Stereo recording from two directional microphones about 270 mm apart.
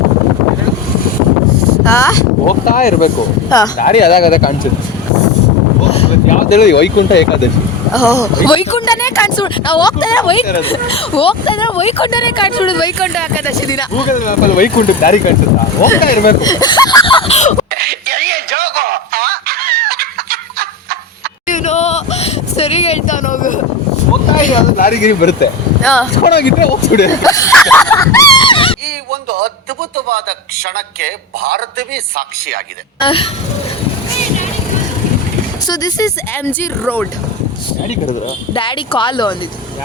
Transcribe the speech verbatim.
ಹೋಗ್ತಾ ಇರ್ಬೇಕು, ದಾರಿ ಅದಾಗದ ಕಾಣಿಸುತ್ತೆ. ಯಾವ್ದು ಹೇಳಿ? ವೈಕುಂಠ ಏಕಾದಶಿ. ವೈಕುಂಠನೇ ಕಾಣಿಸ್ಬಿಡು. ನಾವು ಹೋಗ್ತಾ ವೈ ಹೋಗ್ತಾ ಇದ್ರೆ ವೈಕುಂಠನೇ ಕಾಣಿಸ್ಬಿಡುದು. ವೈಕುಂಠ ಏಕಾದಶಿ ದಿನ ಗೂಗಲ್ ಮ್ಯಾಪಲ್ಲಿ ವೈಕುಂಠಕ್ಕೆ ದಾರಿ ಕಾಣಿಸುತ್ತಾ? ಹೋಗ್ತಾ ಇರ್ಬೇಕು. ಸರಿ ಹೇಳ್ತಾ ಹೋಗು. ಹೋಗ್ತಾ ಇದ್ರೆ ದಾರಿಗಿರಿ ಬರುತ್ತೆ. ಚೆನ್ನಾಗಿದ್ರೆ ಹೋಗ್ಬಿಡಿ. ಈ ಒಂದು ಅದ್ಭುತವಾದ ಕ್ಷಣಕ್ಕೆ ಭಾರತವೇ ಸಾಕ್ಷಿಯಾಗಿದೆ. So this is M G road. Daddy call ಅಂದಿದ್ದು.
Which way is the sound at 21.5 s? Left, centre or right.
Left.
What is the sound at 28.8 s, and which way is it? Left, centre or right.
A man's voice, right.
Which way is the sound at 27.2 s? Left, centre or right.
Centre.